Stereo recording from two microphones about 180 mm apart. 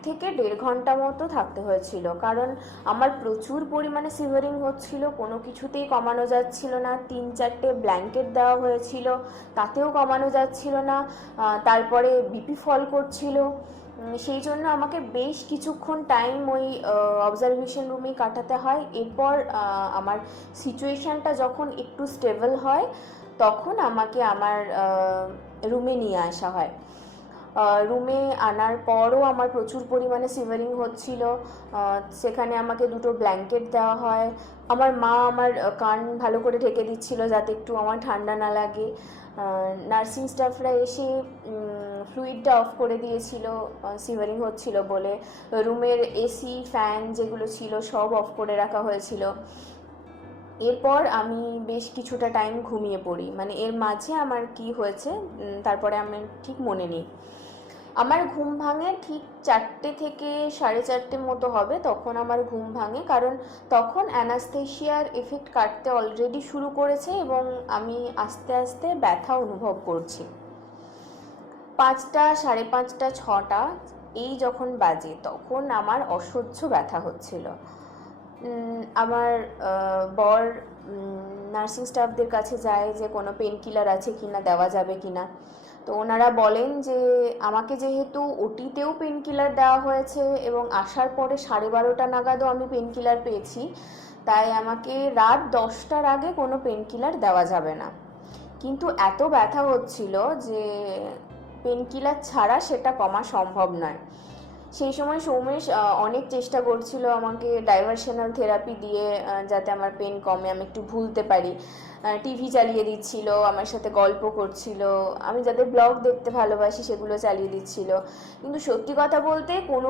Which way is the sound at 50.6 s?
15° left (ahead or behind).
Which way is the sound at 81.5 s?
15° left (ahead or behind).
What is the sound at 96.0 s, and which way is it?
A woman's voice, 20° left (ahead or behind).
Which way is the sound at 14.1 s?
15° left (ahead or behind).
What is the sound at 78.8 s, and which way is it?
A woman's voice, 15° left (ahead or behind).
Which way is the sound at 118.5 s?
15° left (ahead or behind).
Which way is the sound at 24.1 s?
15° left (ahead or behind).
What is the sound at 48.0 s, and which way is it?
A woman's voice, 20° left (ahead or behind).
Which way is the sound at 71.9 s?
20° left (ahead or behind).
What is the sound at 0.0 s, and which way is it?
A woman's voice, 15° left (ahead or behind).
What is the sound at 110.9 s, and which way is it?
A woman's voice, 20° left (ahead or behind).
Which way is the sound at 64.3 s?
15° left (ahead or behind).